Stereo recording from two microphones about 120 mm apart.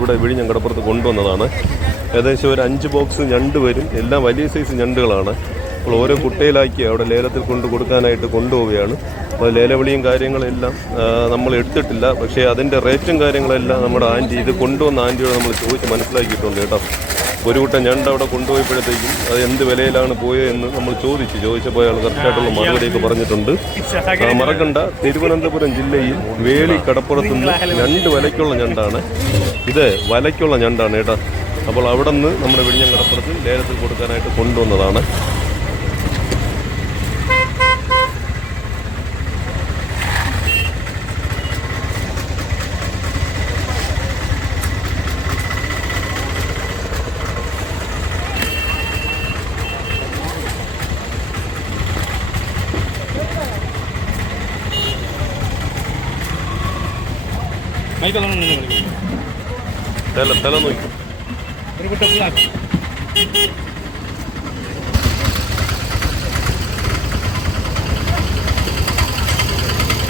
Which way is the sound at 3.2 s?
20° left (ahead or behind).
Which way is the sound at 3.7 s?
5° right (ahead or behind).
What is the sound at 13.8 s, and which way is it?
Speech, 15° left (ahead or behind).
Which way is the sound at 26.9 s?
Centre (ahead or behind).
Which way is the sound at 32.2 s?
20° left (ahead or behind).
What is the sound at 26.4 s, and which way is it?
Speech, 10° right (ahead or behind).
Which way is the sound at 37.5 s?
25° left (ahead or behind).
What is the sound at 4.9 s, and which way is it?
Speech, 10° left (ahead or behind).